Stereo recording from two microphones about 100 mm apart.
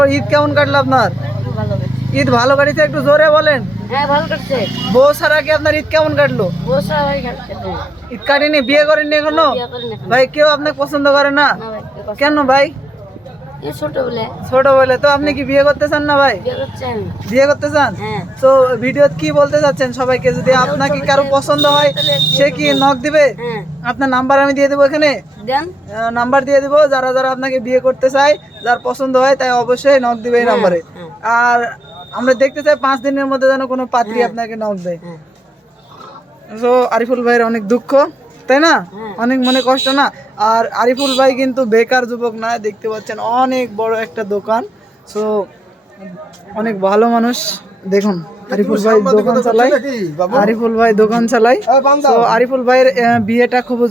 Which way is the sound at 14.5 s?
10° left (ahead or behind).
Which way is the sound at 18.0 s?
15° left (ahead or behind).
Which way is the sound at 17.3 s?
5° left (ahead or behind).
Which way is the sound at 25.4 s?
20° left (ahead or behind).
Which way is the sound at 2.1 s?
10° left (ahead or behind).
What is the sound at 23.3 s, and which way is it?
Speech, 15° left (ahead or behind).